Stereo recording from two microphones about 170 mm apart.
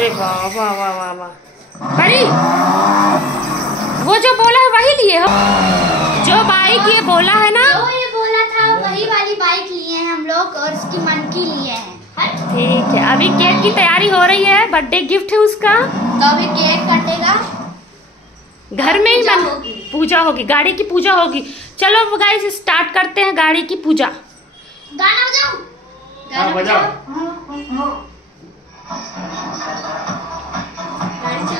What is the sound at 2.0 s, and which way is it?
A woman's voice, 15° left (ahead or behind).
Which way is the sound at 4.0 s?
10° left (ahead or behind).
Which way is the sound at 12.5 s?
15° left (ahead or behind).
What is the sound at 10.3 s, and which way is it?
A woman's voice, 15° right (ahead or behind).